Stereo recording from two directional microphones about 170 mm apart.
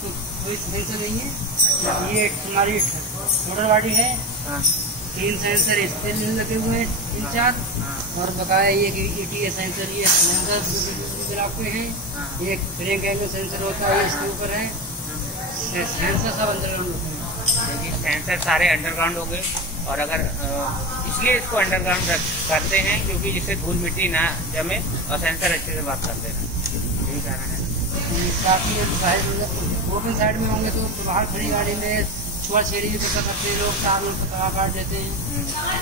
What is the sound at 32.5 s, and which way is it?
A man's voice, 50° right (ahead or behind).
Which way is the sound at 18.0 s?
Centre (ahead or behind).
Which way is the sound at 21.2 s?
10° left (ahead or behind).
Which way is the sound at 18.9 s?
10° left (ahead or behind).